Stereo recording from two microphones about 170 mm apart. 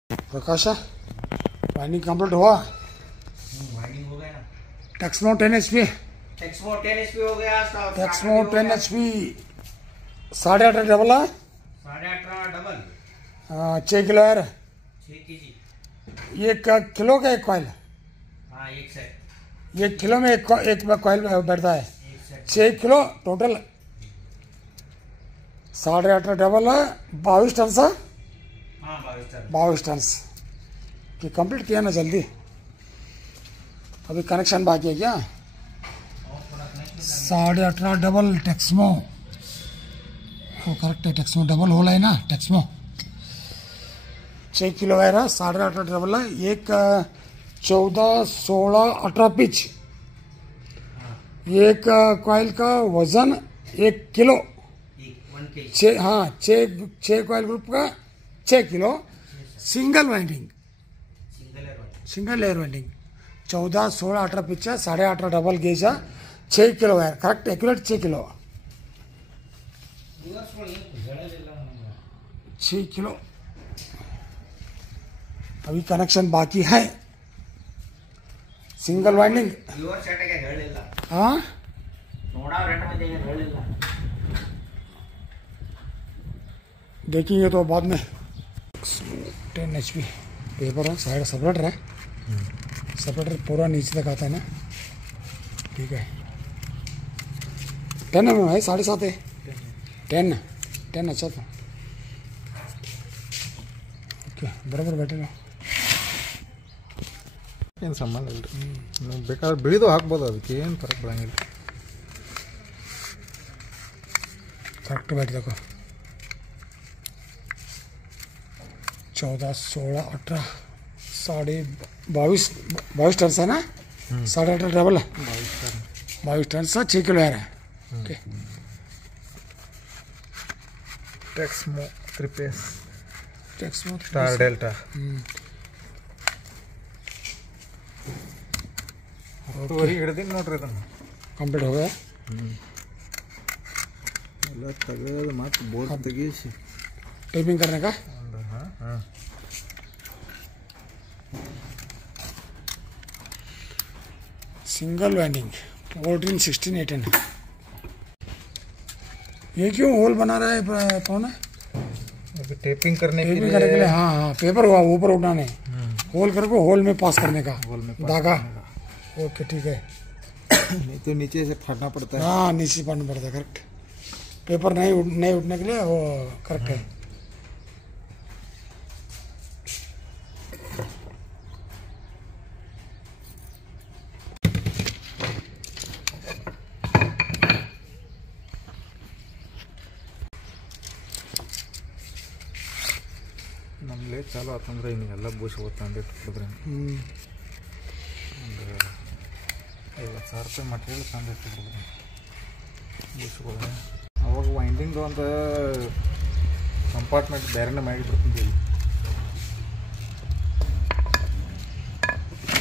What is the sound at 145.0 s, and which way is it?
Speech, 35° left (ahead or behind).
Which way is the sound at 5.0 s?
5° right (ahead or behind).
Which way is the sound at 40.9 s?
45° right (ahead or behind).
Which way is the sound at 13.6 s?
10° right (ahead or behind).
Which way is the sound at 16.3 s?
5° right (ahead or behind).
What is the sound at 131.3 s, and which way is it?
Speech, 10° right (ahead or behind).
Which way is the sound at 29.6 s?
5° right (ahead or behind).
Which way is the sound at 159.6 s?
Centre (ahead or behind).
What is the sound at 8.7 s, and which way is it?
A man's voice, 20° right (ahead or behind).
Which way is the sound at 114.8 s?
5° left (ahead or behind).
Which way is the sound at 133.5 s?
Centre (ahead or behind).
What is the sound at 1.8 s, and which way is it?
Speech, 20° right (ahead or behind).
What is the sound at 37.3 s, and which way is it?
Speech, 5° right (ahead or behind).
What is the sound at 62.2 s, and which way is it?
Speech, 10° right (ahead or behind).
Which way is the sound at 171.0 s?
55° left (ahead or behind).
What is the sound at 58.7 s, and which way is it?
Speech, 5° right (ahead or behind).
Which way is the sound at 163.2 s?
5° left (ahead or behind).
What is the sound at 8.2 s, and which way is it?
Speech, 5° left (ahead or behind).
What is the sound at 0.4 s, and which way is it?
Speech, 25° right (ahead or behind).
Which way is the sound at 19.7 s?
10° right (ahead or behind).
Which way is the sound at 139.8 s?
5° left (ahead or behind).